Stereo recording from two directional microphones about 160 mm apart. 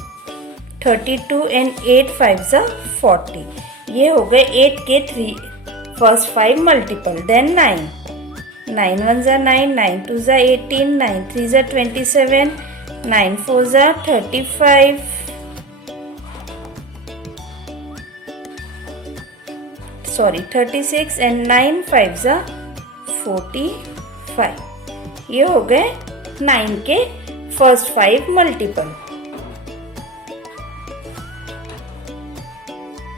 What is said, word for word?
Thirty two and eight five ज़ा forty. ये हो गए एट के three first five multiple. Then nine, nine one ज़ा नाइन, नाइन टू ज़ा एटीन, नाइन थ्री ज़ा ट्वेंटी सेवन, नाइन फोर ज़ा thirty five, sorry thirty six and nine five ज़ा फोर्टी फाइव। ये हो गए नाइन के फर्स्ट फाइव मल्टीपल।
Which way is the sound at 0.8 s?
55° right (ahead or behind).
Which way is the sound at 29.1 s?
Centre (ahead or behind).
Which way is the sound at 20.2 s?
50° right (ahead or behind).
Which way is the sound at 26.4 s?
45° right (ahead or behind).